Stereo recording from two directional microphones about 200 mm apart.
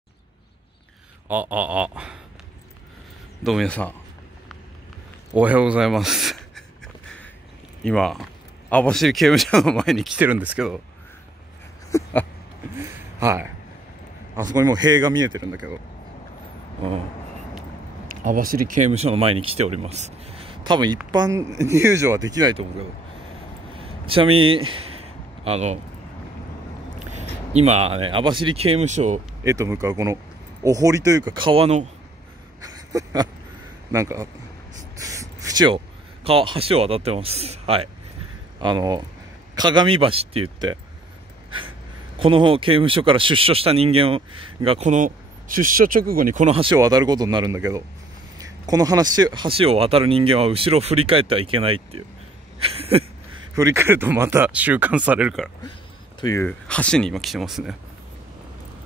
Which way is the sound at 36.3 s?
30° right (ahead or behind).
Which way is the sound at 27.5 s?
35° right (ahead or behind).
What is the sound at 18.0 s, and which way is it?
Speech, 40° right (ahead or behind).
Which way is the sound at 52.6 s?
30° right (ahead or behind).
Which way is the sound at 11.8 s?
15° left (ahead or behind).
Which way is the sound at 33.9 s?
15° right (ahead or behind).